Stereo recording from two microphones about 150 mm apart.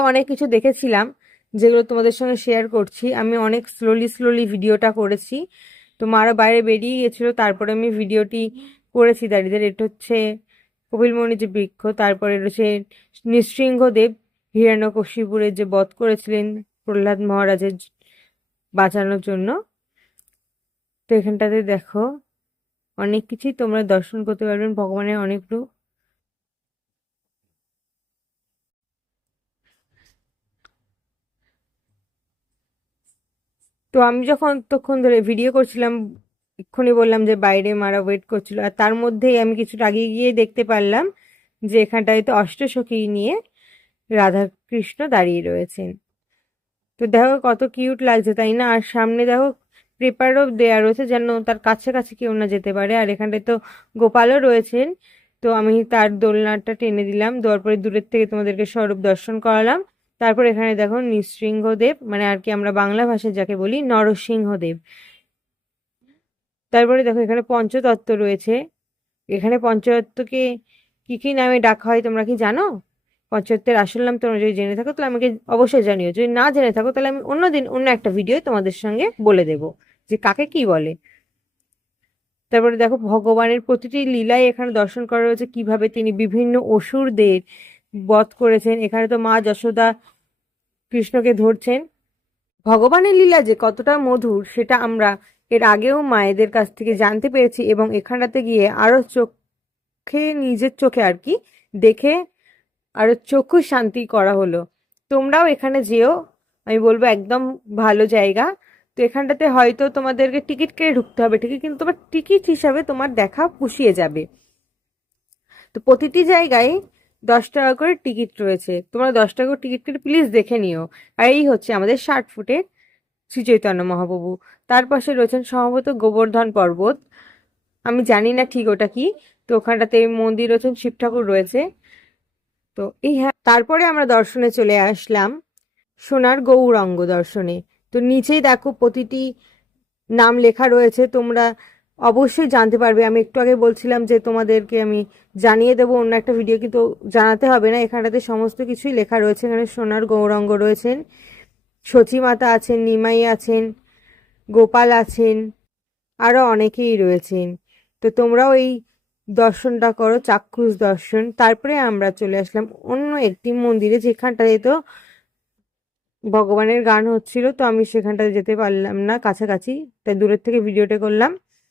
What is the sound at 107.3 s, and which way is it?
A woman's voice, 5° left (ahead or behind).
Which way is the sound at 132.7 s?
10° left (ahead or behind).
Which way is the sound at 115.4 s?
20° left (ahead or behind).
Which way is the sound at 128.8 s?
15° left (ahead or behind).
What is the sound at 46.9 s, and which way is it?
A woman's voice, 15° left (ahead or behind).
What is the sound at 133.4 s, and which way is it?
Speech, 25° left (ahead or behind).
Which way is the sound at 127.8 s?
15° left (ahead or behind).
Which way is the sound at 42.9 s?
10° left (ahead or behind).